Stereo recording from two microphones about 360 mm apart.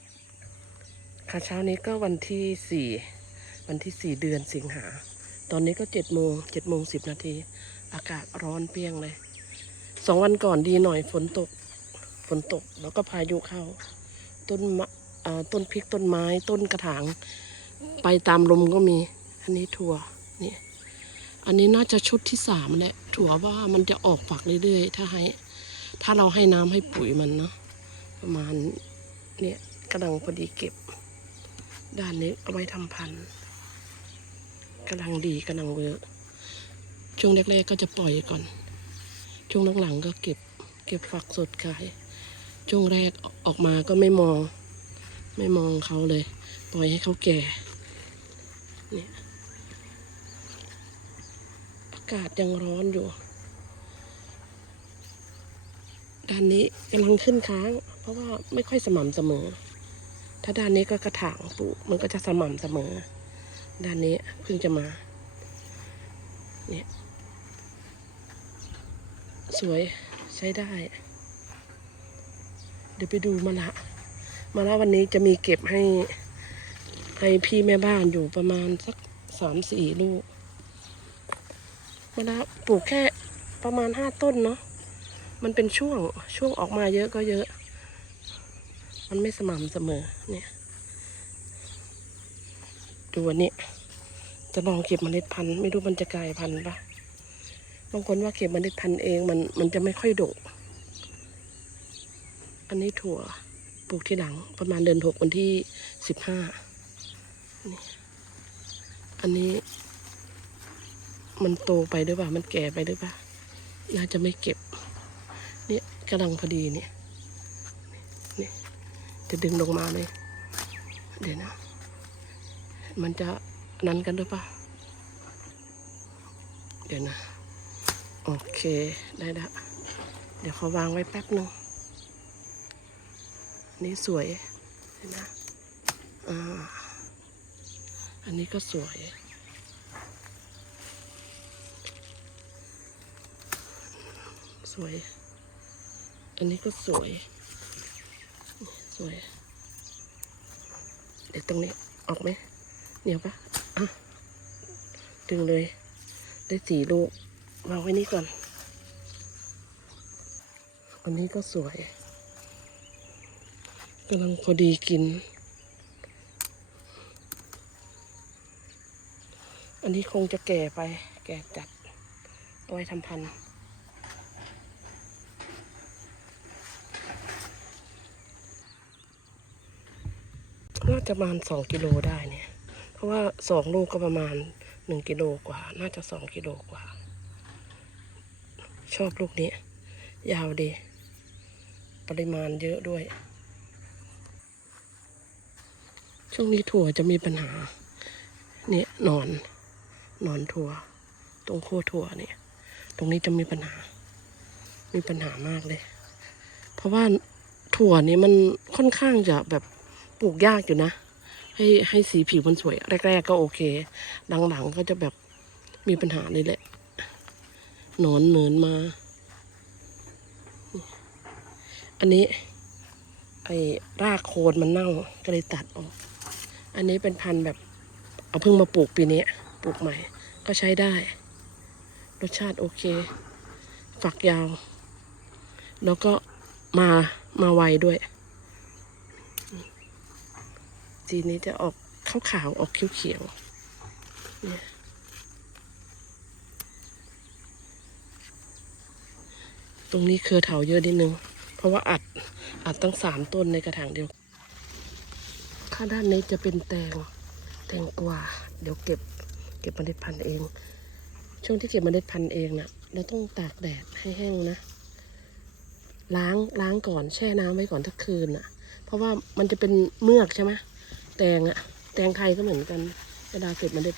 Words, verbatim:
ค่ะเช้านี้ก็วันที่สี่วันที่สี่เดือนสิงหาตอนนี้ก็เจ็ดโมงเจ็ดโมงสิบนาทีอากาศร้อนเปรี้ยงเลยสองวันก่อนดีหน่อยฝนตกฝนตกแล้วก็พายุเข้าต้นมะต้นพริกต้นไม้ต้นกระถางไปตามลมก็มีอันนี้ถั่วนี่อันนี้น่าจะชุดที่สามแหละถั่วว่ามันจะออกฝักเรื่อยๆถ้าให้ถ้าเราให้น้ำให้ปุ๋ยมันเนาะประมาณเนี่ยกำลังพอดีเก็บด้านนี้เอาไว้ทำพันธุ์กำลังดีกำลังเวิร์กช่วงแรกๆก็จะปล่อยก่อนช่วงหลังๆก็เก็บเก็บฝักสดขายช่วงแรกออกมาก็ไม่มองไม่มองเขาเลยปล่อยให้เขาแก่เนี่ยอากาศยังร้อนอยู่ด้านนี้กำลังขึ้นค้างเพราะว่าไม่ค่อยสม่ำเสมอถ้าด้านนี้ก็กระถางปลูกมันก็จะสม่ำเสมอด้านนี้เพิ่งจะมาเนี่ยสวยใช้ได้เดี๋ยวไปดูมะละมะละวันนี้จะมีเก็บให้ให้พี่แม่บ้านอยู่ประมาณสักสามสี่ลูกมะละปลูกแค่ประมาณห้าต้นเนาะมันเป็นช่วงช่วงออกมาเยอะก็เยอะมันไม่สม่ำเสมอเนี่ยดูอันนี้จะลองเก็บเมล็ดพันธุ์ไม่รู้มันจะกลายพันธุ์ปะบางคนว่าเก็บเมล็ดพันธุ์เองมันมันจะไม่ค่อยโดกอันนี้ถั่วปลูกที่หลังประมาณเดือนหกวันที่สิบห้านี่อันนี้มันโตไปหรือเปล่ามันแก่ไปหรือเปล่าน่าจะไม่เก็บเนี่ยกำลังพอดีเนี่ยนี่จะดึงลงมาเลยเดี๋ยวนะมันจะนั้นกันหรือเปล่าเดี๋ยวนะโอเคได้ละเดี๋ยวเขาวางไว้แป๊บนึงนี่สวยเห็นนะอ่าอันนี้ก็สวยสวยอันนี้ก็สวยสวยเดี๋ยวตรงนี้ออกไหมเหนียวปะอ่ะดึงเลยได้สี่ลูกวางไว้นี่ก่อนอันนี้ก็สวยกำลังพอดีกินอันนี้คงจะแก่ไปแก่จัดเอาไว้ทำพันธุ์น่าจะประมาณสองกิโลได้เนี่ยเพราะว่าสองลูกก็ประมาณหนึ่งกิโลกว่าน่าจะสองกิโลกว่าชอบลูกนี้ยาวดีปริมาณเยอะด้วยช่วงนี้ถั่วจะมีปัญหาเนี่ยนอนนอนถั่วตรงโคนถั่วเนี่ยตรงนี้จะมีปัญหามีปัญหามากเลยเพราะว่าถั่วนี้มันค่อนข้างจะแบบปลูกยากอยู่นะให้ให้สีผิวมันสวยแรกๆก็โอเคหลังๆก็จะแบบมีปัญหาเลยแหละหนอนเหนินมาอันนี้ไอ้รากโคนมันเน่าก็เลยตัดออกอันนี้เป็นพันธุ์แบบเอาเพิ่งมาปลูกปีนี้ปลูกใหม่ก็ใช้ได้รสชาติโอเคฝักยาวแล้วก็มามาไวด้วยสีนี้จะออกขาวๆออกเขียวๆเนี่ยตรงนี้เครือเถาเยอะนิดนึงเพราะว่าอัดอัดตั้งสามต้นในกระถางเดียวข้างด้านนี้จะเป็นแตงแตงกวาเดี๋ยวเก็บเก็บเมล็ดพันธุ์เองช่วงที่เก็บเมล็ดพันธุ์เองนะเราต้องตากแดดให้แห้งนะล้างล้างก่อนแช่น้ำไว้ก่อนทั้งคืนนะเพราะว่ามันจะเป็นเมือกใช่ไหมแตงอะแตงไทยก็เหมือนกันเวลาเก็บเมล็ด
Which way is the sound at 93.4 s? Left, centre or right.
Centre.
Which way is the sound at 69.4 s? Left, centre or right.
Centre.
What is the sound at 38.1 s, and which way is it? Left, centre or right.
Speech, centre.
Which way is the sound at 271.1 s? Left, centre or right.
Centre.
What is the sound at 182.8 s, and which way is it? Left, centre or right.
Speech, centre.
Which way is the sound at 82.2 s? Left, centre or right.
Centre.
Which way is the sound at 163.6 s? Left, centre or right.
Centre.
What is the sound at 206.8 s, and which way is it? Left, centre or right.
Speech, centre.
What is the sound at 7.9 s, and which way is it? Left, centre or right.
Speech, centre.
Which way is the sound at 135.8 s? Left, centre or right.
Centre.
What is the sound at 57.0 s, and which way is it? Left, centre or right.
Speech, centre.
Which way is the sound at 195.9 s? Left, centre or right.
Centre.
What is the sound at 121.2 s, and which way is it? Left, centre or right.
Speech, centre.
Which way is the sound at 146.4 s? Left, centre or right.
Centre.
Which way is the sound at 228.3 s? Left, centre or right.
Centre.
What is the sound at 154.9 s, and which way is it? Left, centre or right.
Cricket, centre.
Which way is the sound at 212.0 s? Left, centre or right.
Right.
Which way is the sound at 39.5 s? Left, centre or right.
Centre.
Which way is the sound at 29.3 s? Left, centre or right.
Centre.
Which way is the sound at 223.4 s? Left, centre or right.
Centre.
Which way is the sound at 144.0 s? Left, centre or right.
Centre.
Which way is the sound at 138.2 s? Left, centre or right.
Centre.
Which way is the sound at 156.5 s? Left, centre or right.
Centre.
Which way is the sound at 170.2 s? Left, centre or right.
Centre.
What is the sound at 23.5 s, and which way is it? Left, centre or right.
Speech, centre.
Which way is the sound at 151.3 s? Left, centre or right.
Centre.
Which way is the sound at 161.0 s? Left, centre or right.
Centre.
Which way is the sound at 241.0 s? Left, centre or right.
Centre.